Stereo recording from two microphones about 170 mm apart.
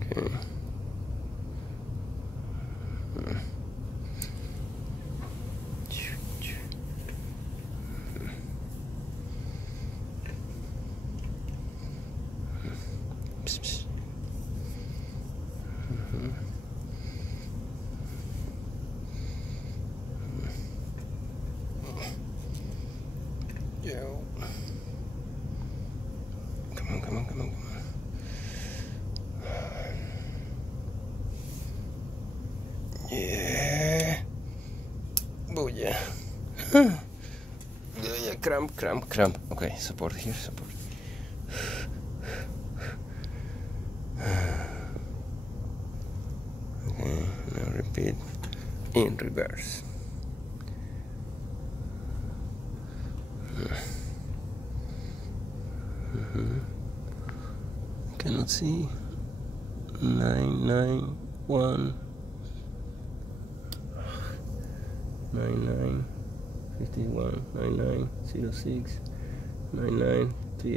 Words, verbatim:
Okay. Yo. Come on, come on, come on, come on. Yeah. Booyah. Huh. Yeah, yeah, cramp, cramp, cramp. Okay, support here, support. Okay, now repeat in reverse. Mm-hmm. Cannot see. Nine, nine, one, nine, nine, fifty-one, nine, nine, zero, six, nine, nine, three.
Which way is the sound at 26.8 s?
10° left (ahead or behind).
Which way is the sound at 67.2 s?
90° right.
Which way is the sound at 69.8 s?
90° right.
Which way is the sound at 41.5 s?
5° left (ahead or behind).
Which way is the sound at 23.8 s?
20° left (ahead or behind).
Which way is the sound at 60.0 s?
20° right (ahead or behind).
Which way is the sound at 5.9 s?
15° left (ahead or behind).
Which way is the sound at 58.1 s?
10° right (ahead or behind).